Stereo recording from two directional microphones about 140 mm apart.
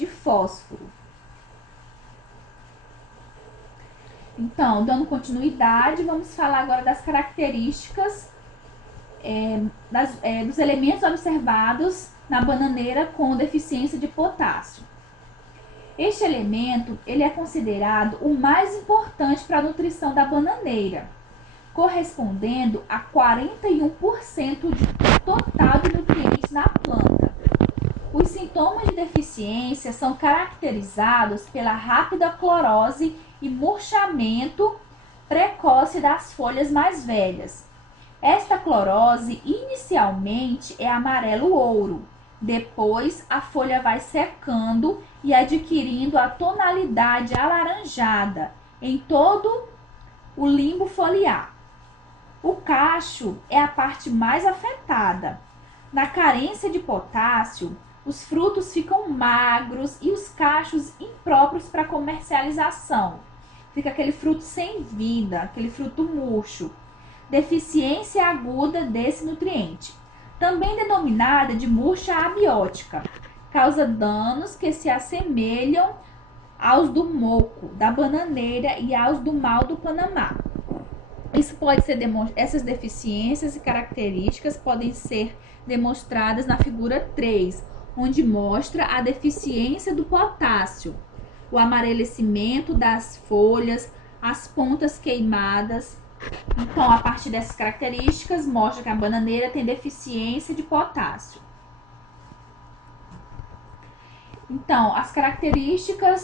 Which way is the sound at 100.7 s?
55° left (ahead or behind).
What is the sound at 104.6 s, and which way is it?
A woman's voice, 45° left (ahead or behind).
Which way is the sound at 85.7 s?
90° left.